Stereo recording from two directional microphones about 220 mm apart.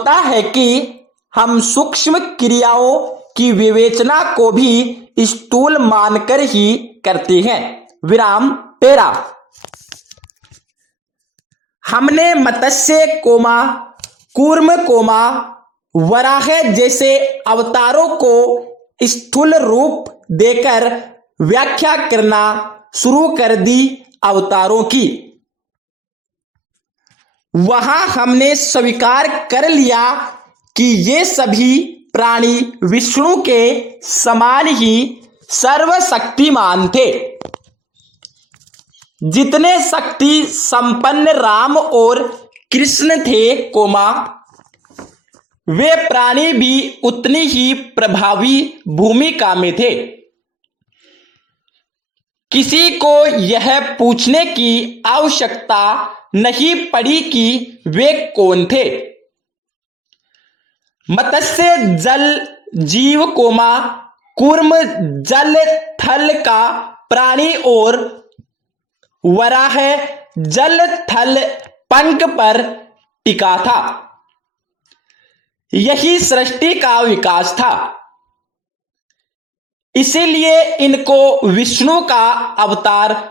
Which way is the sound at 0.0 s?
15° right (ahead or behind).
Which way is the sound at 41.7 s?
Centre (ahead or behind).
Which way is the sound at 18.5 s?
20° right (ahead or behind).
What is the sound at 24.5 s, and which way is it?
Speech, 15° right (ahead or behind).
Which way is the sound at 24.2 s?
20° right (ahead or behind).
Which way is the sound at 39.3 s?
Centre (ahead or behind).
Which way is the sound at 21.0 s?
15° right (ahead or behind).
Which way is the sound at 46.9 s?
Centre (ahead or behind).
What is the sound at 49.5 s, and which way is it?
A man's voice, 10° right (ahead or behind).